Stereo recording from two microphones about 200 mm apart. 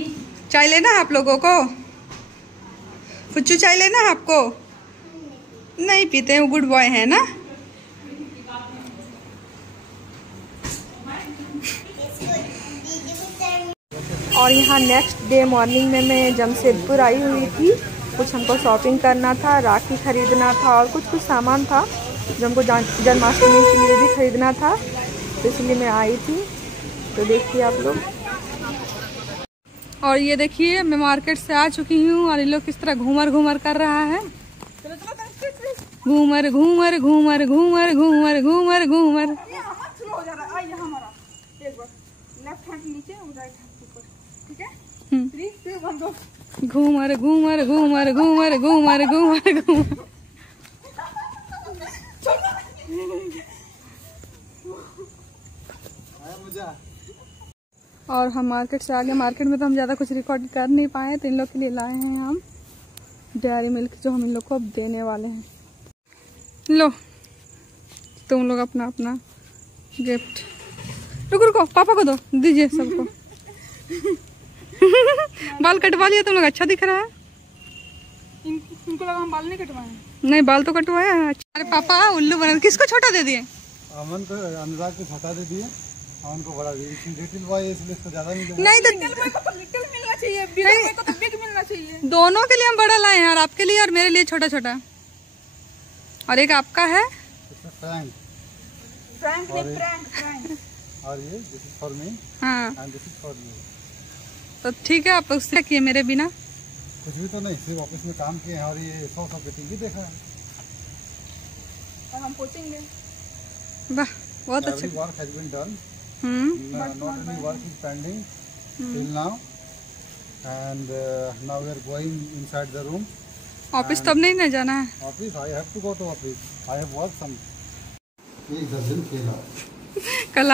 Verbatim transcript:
चाय लेना है आप लोगों को? फुच्चू चाय लेना है आपको? नहीं पीते हैं, गुड बॉय है ना। और यहाँ नेक्स्ट डे मॉर्निंग में मैं जमशेदपुर आई हुई थी। कुछ हमको शॉपिंग करना था, राखी ख़रीदना था और कुछ कुछ सामान था जो हमको जन्माष्टमी के लिए भी ख़रीदना था, तो इसलिए मैं आई थी। तो देखिए आप लोग। और ये देखिए मैं मार्केट से आ चुकी हूँ और ये लोग किस तरह घूमर घूमर कर रहा है। घूमर घूमर घूमर घूमर घूमर घूमर घूमर। घूमर घूमर घूमर घूमर घूमर घूमर घूमर। और हम मार्केट से आगे, मार्केट में तो हम ज़्यादा कुछ रिकॉर्ड कर नहीं पाए, तो इन लोग के लिए लाए हैं हम डेयरी मिल्क, जो हम इन लोग को अब देने वाले हैं। लो तुम लोग अपना अपना गिफ्ट। रुको रुको, पापा को दो, दीजिए सबको। बाल कटवा लिया तुम लोग, अच्छा दिख रहा है। इन, इनको लगा हम बाल नहीं कटवाए। नहीं, बाल तो कटवाया। अरे पापा उल्लू बना, किसको छोटा दे दिए? अमन को, अनुराग को छोटा दे दिए, उनको बड़ा लिटिल बॉय इसलिए इसको ज्यादा नहीं। नहीं तो लिटिल बॉय को लिटिल मिलना चाहिए, बिग बॉय को तो बिग मिलना चाहिए। दोनों के लिए हम बड़ा लाए हैं, और आपके लिए और मेरे लिए छोटा छोटा। और एक आपका है फ्रैंक, फ्रैंक नहीं फ्रैंक, फ्रैंक। और ये दिस इज फॉर मी, हां and this is for you. तो ठीक है, आप उससे किए मेरे बिना कुछ भी तो नहीं, सिर्फ ऑफिस में काम किए हैं। और ये सौ सौ पे टीवी देखा है और हम कोचिंग गए। वाह, बहुत अच्छा। Work has been done, not any work is pending till now, and now we are going inside the room. Office तब नहीं ना जाना है। Office I have to go to office, I have work some. एक दस दिन खेला कल।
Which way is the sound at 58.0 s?
15° left (ahead or behind).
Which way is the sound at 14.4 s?
15° right (ahead or behind).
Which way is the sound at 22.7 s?
20° right (ahead or behind).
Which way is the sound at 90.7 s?
15° left (ahead or behind).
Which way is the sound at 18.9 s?
10° right (ahead or behind).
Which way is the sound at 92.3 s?
10° left (ahead or behind).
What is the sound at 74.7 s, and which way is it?
Speech, centre (ahead or behind).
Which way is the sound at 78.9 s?
5° right (ahead or behind).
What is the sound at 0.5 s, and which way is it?
A child's voice, 10° left (ahead or behind).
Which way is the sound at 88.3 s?
15° left (ahead or behind).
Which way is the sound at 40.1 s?
Centre (ahead or behind).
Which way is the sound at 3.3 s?
15° left (ahead or behind).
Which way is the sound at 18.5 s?
20° right (ahead or behind).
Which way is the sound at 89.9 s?
30° left (ahead or behind).